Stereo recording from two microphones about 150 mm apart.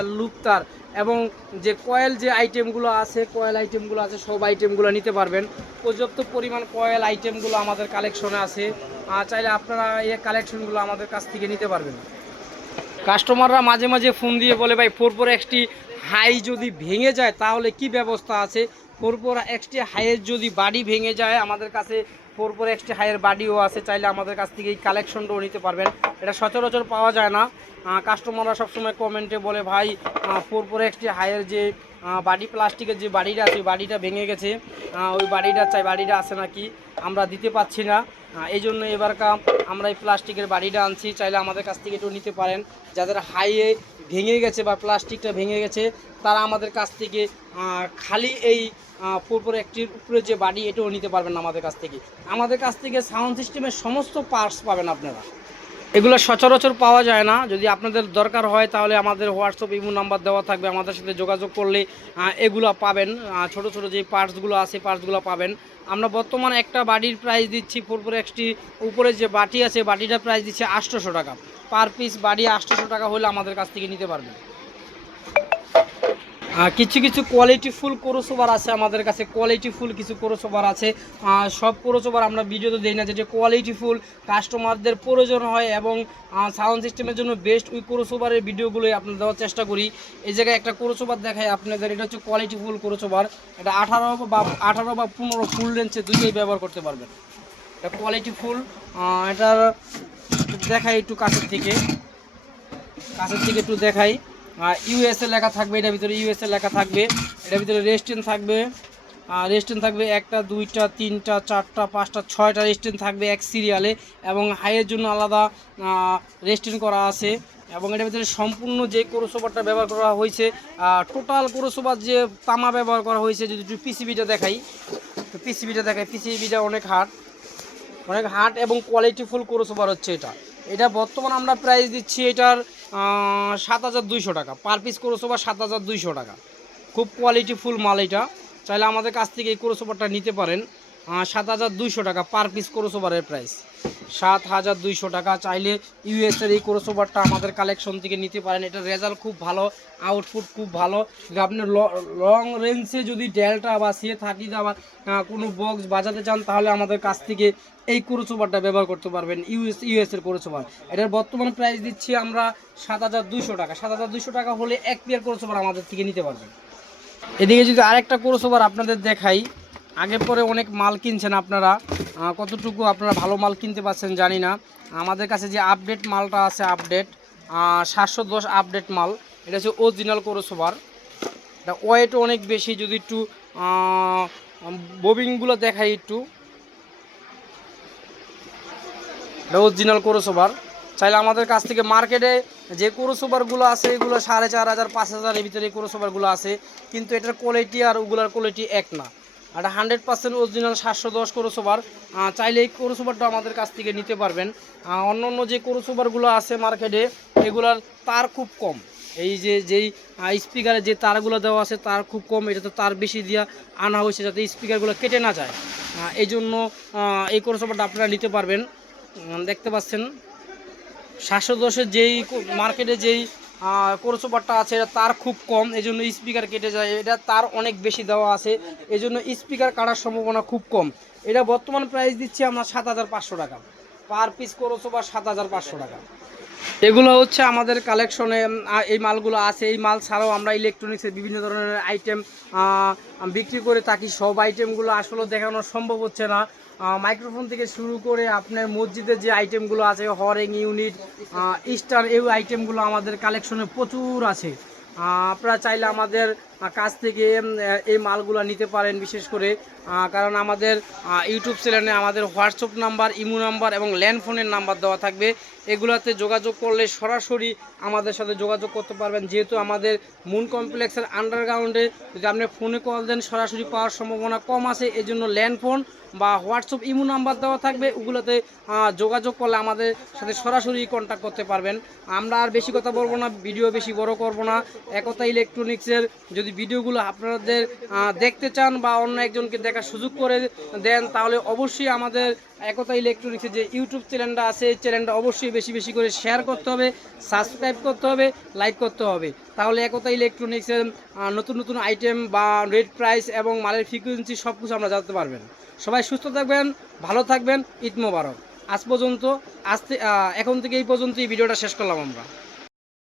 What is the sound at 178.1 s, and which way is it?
Speech, 15° right (ahead or behind).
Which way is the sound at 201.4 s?
5° right (ahead or behind).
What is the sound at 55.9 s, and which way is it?
Speech, 10° right (ahead or behind).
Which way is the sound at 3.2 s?
30° left (ahead or behind).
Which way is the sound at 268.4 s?
10° left (ahead or behind).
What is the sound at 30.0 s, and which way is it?
Speech, 20° right (ahead or behind).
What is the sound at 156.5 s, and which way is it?
Speech, 10° right (ahead or behind).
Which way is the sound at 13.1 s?
10° right (ahead or behind).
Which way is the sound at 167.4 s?
5° right (ahead or behind).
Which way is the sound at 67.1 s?
5° right (ahead or behind).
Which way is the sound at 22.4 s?
5° right (ahead or behind).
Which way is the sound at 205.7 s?
20° left (ahead or behind).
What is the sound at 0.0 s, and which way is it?
Speech, centre (ahead or behind).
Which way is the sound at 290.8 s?
5° left (ahead or behind).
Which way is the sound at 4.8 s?
10° left (ahead or behind).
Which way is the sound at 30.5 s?
10° right (ahead or behind).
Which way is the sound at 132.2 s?
5° right (ahead or behind).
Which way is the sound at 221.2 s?
Centre (ahead or behind).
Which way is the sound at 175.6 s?
5° right (ahead or behind).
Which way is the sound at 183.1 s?
20° right (ahead or behind).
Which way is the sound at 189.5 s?
10° right (ahead or behind).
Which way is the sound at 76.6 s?
Centre (ahead or behind).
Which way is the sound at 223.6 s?
5° right (ahead or behind).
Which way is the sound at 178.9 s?
5° right (ahead or behind).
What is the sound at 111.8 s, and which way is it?
Speech, centre (ahead or behind).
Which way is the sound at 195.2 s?
10° right (ahead or behind).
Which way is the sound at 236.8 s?
5° right (ahead or behind).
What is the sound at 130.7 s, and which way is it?
Speech, 15° right (ahead or behind).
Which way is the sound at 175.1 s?
15° right (ahead or behind).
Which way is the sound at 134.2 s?
10° right (ahead or behind).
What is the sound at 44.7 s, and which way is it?
Speech, 5° left (ahead or behind).